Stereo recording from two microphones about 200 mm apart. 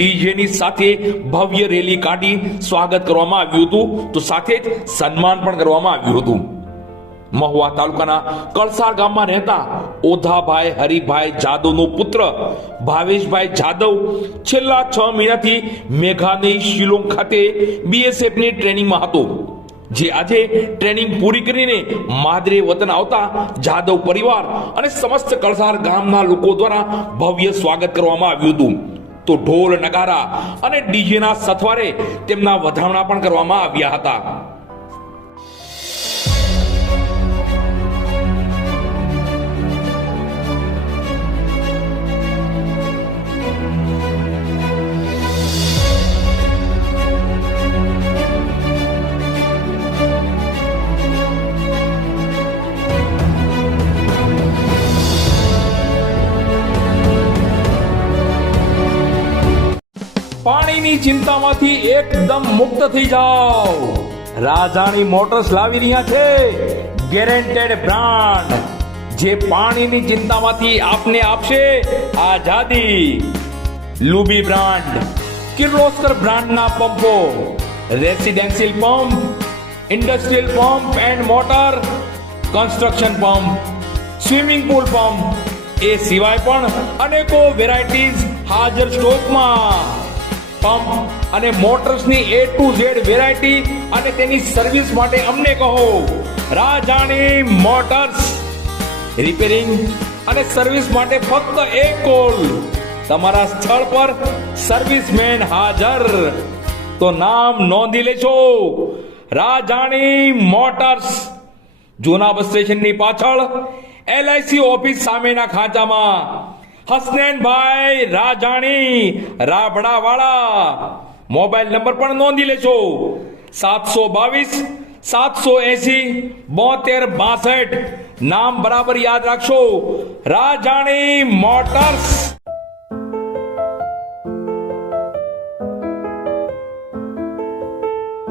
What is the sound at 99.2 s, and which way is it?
Speech, 30° right (ahead or behind).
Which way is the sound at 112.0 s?
30° right (ahead or behind).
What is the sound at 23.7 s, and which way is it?
A man's voice, 30° right (ahead or behind).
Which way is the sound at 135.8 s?
Centre (ahead or behind).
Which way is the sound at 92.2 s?
25° right (ahead or behind).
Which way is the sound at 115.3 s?
30° right (ahead or behind).